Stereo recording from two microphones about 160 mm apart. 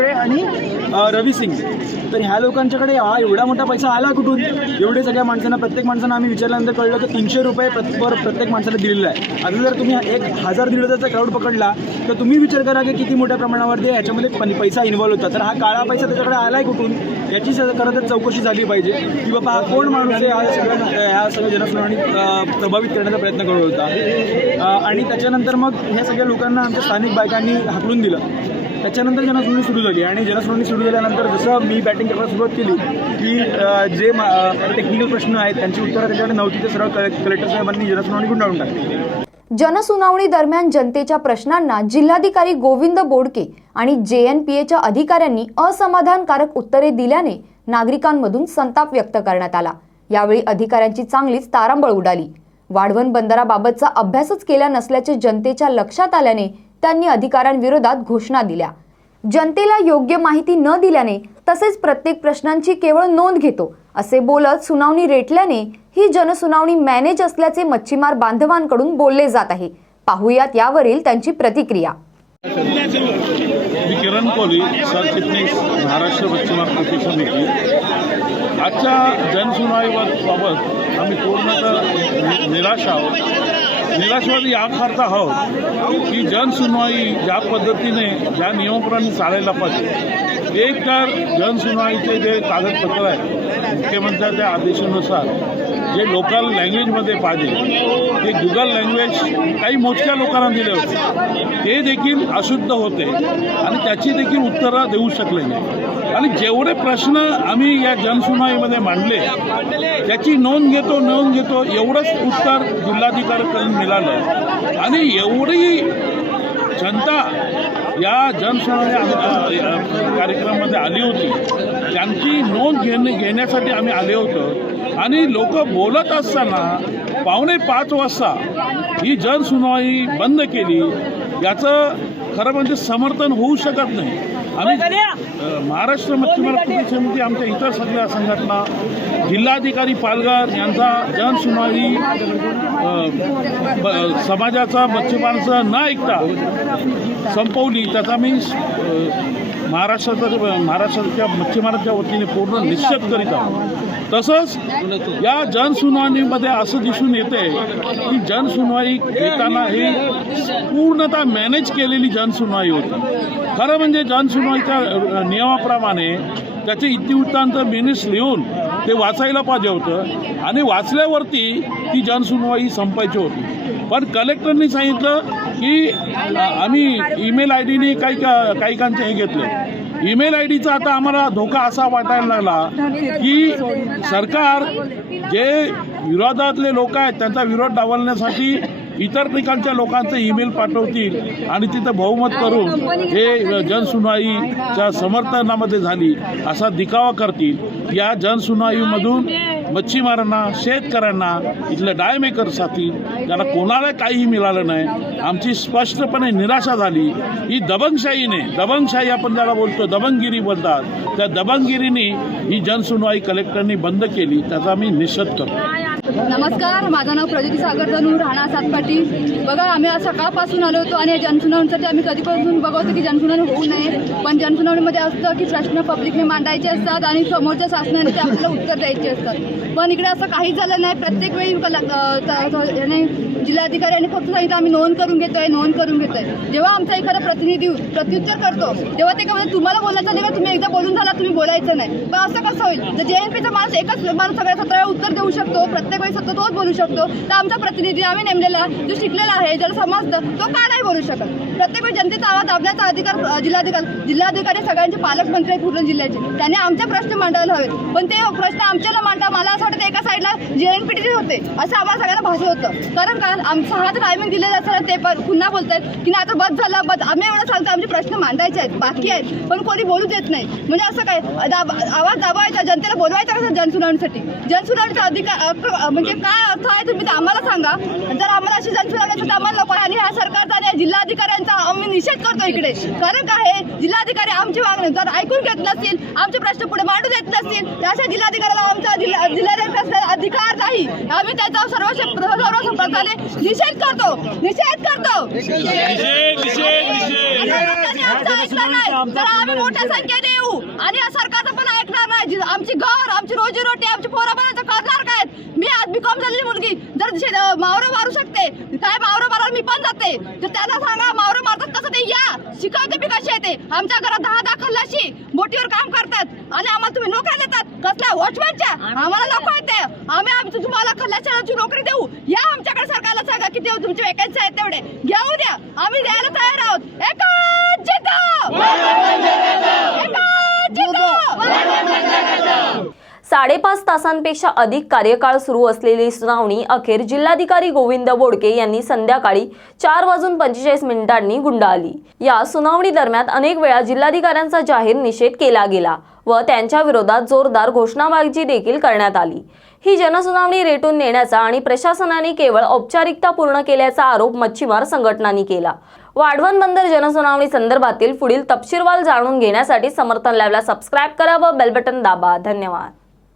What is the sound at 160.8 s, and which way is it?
A man's voice, 35° left (ahead or behind).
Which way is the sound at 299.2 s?
35° left (ahead or behind).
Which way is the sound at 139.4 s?
35° left (ahead or behind).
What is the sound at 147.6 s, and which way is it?
A man's voice, 35° left (ahead or behind).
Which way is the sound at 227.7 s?
40° left (ahead or behind).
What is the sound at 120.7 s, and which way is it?
A man's voice, 35° left (ahead or behind).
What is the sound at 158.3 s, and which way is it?
A man's voice, 30° left (ahead or behind).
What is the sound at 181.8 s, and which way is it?
A man's voice, 35° left (ahead or behind).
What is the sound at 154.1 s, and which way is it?
A man's voice, 35° left (ahead or behind).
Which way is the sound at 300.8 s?
35° left (ahead or behind).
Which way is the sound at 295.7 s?
45° left (ahead or behind).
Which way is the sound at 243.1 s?
35° left (ahead or behind).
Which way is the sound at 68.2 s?
Centre (ahead or behind).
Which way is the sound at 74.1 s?
30° left (ahead or behind).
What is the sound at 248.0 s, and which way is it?
A man's voice, 40° left (ahead or behind).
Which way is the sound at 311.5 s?
30° left (ahead or behind).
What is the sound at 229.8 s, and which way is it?
A man's voice, 40° left (ahead or behind).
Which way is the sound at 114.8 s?
40° left (ahead or behind).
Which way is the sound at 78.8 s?
30° left (ahead or behind).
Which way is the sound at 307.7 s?
35° left (ahead or behind).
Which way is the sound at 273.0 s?
40° left (ahead or behind).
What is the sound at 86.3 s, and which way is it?
A man's voice, 35° left (ahead or behind).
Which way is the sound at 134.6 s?
10° right (ahead or behind).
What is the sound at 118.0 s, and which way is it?
A man's voice, 35° left (ahead or behind).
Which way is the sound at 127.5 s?
35° left (ahead or behind).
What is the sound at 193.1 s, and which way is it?
A man's voice, 35° left (ahead or behind).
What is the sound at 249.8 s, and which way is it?
A woman's voice, 35° left (ahead or behind).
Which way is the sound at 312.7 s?
30° left (ahead or behind).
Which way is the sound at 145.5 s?
30° left (ahead or behind).